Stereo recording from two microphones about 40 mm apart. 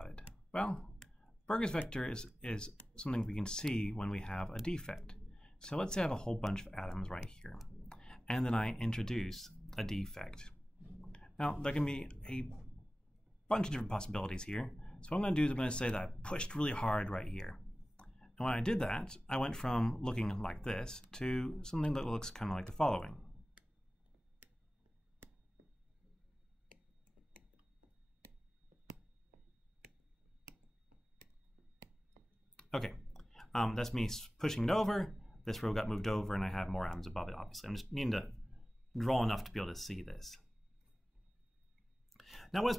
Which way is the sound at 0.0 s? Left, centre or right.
Left.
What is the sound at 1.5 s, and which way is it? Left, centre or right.
Speech, left.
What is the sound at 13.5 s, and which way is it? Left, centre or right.
Speech, centre.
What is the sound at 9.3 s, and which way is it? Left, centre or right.
Speech, centre.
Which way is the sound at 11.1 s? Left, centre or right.
Left.